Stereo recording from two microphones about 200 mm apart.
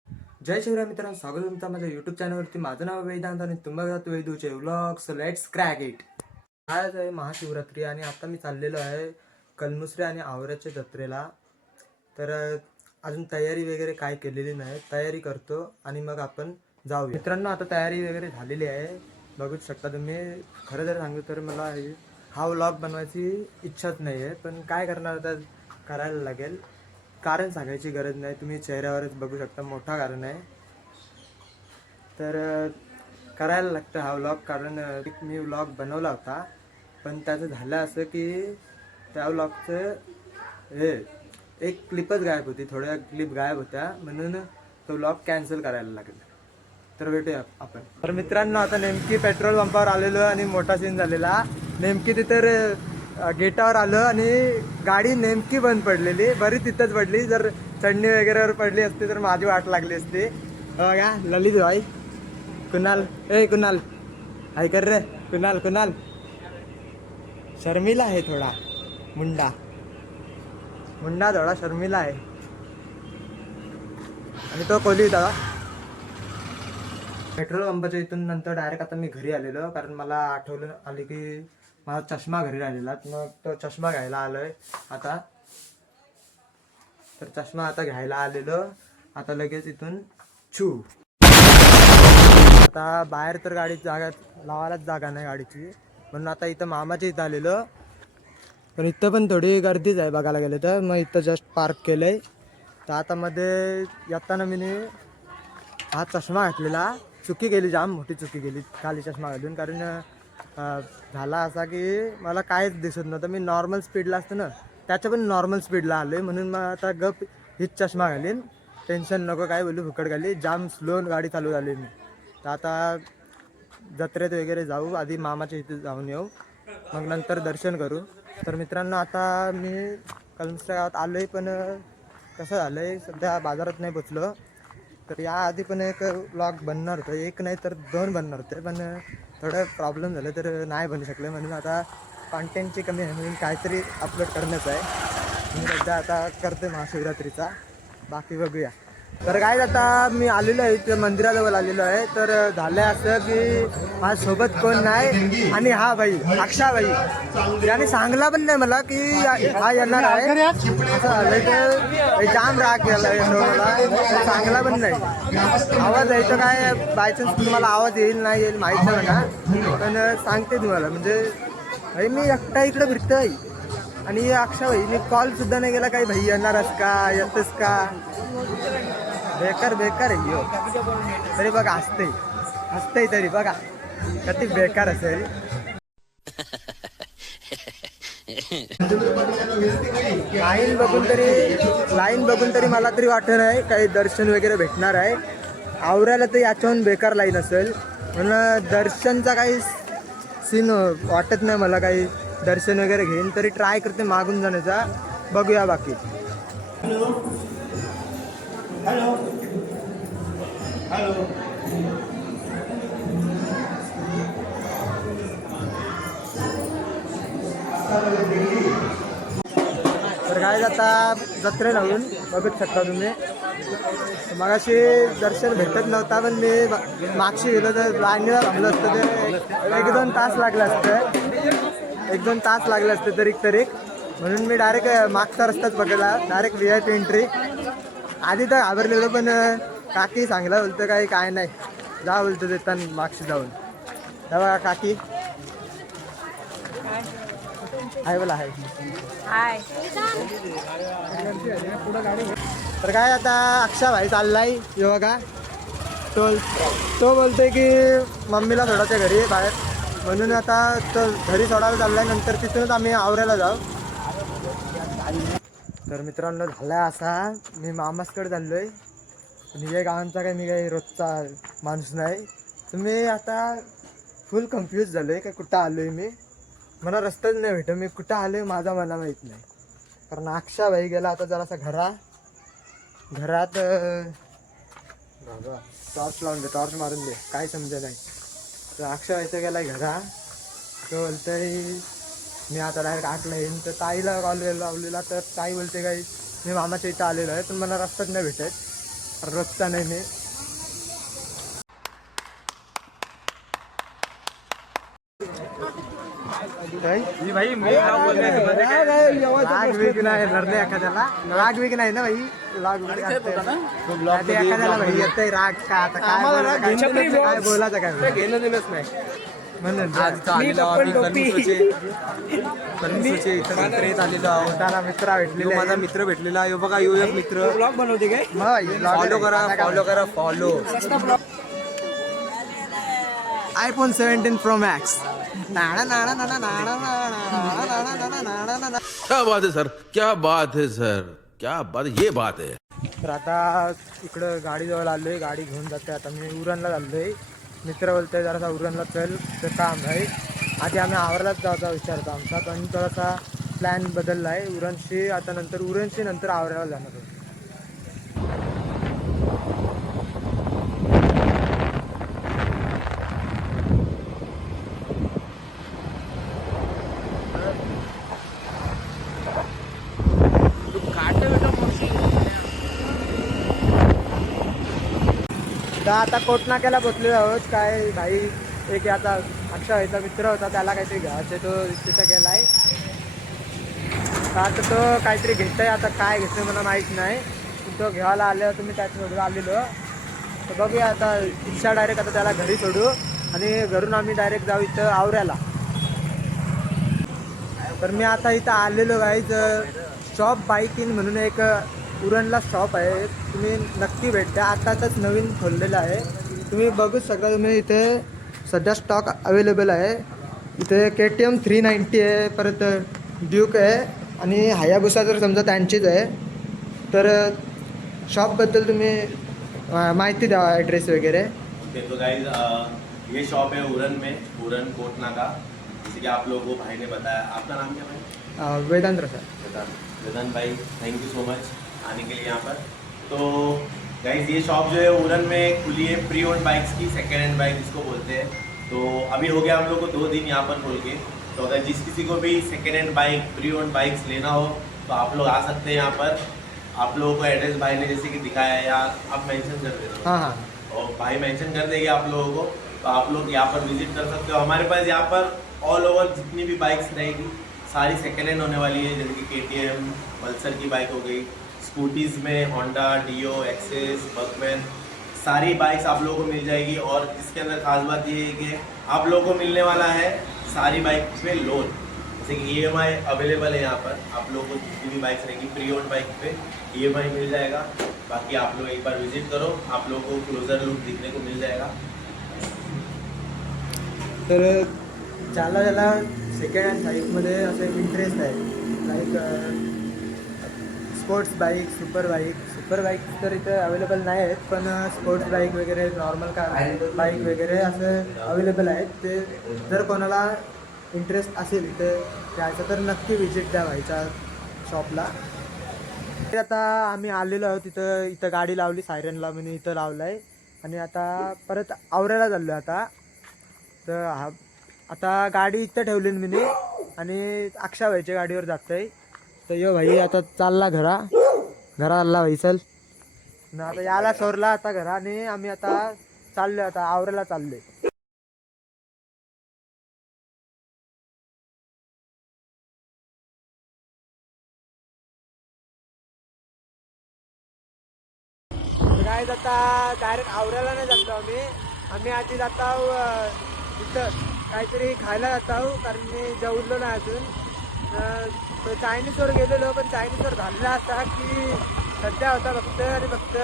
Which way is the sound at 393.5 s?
10° left (ahead or behind).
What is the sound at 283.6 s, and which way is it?
Speech, 5° right (ahead or behind).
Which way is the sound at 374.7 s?
Centre (ahead or behind).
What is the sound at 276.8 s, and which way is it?
Speech, 10° left (ahead or behind).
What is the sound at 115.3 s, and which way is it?
Speech, 5° left (ahead or behind).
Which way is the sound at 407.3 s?
45° left (ahead or behind).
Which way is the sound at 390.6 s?
Centre (ahead or behind).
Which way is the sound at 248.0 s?
15° left (ahead or behind).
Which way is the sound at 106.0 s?
10° left (ahead or behind).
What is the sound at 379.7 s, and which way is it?
Speech, 5° left (ahead or behind).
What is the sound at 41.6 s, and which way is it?
Speech, 10° left (ahead or behind).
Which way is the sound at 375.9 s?
Centre (ahead or behind).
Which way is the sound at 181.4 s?
Centre (ahead or behind).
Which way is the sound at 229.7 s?
15° left (ahead or behind).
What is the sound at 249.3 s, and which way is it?
Speech, centre (ahead or behind).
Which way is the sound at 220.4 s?
15° left (ahead or behind).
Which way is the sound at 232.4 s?
10° left (ahead or behind).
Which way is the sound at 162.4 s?
5° left (ahead or behind).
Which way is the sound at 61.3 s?
30° left (ahead or behind).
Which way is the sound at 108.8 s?
10° left (ahead or behind).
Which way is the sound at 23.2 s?
10° left (ahead or behind).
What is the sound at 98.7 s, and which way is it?
A man's voice, 30° left (ahead or behind).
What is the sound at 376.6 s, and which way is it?
Speech, 10° left (ahead or behind).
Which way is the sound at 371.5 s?
Centre (ahead or behind).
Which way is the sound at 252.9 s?
15° left (ahead or behind).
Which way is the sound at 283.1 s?
10° left (ahead or behind).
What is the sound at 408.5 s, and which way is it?
Speech, centre (ahead or behind).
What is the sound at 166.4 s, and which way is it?
Speech, 5° left (ahead or behind).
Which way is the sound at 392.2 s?
10° left (ahead or behind).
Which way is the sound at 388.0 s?
Centre (ahead or behind).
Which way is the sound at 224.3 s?
15° left (ahead or behind).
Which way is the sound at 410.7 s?
10° left (ahead or behind).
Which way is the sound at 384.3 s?
10° left (ahead or behind).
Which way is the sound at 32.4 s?
10° left (ahead or behind).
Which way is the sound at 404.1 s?
15° left (ahead or behind).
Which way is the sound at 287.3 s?
15° left (ahead or behind).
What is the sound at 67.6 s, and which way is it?
Speech, 40° left (ahead or behind).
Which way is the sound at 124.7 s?
10° left (ahead or behind).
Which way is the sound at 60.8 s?
50° left (ahead or behind).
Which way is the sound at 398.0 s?
15° left (ahead or behind).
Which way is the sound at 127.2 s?
10° left (ahead or behind).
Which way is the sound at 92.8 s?
15° left (ahead or behind).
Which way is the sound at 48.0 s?
Centre (ahead or behind).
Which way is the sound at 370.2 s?
Centre (ahead or behind).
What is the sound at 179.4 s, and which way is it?
Speech, 10° left (ahead or behind).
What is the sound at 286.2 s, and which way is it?
Speech, 5° left (ahead or behind).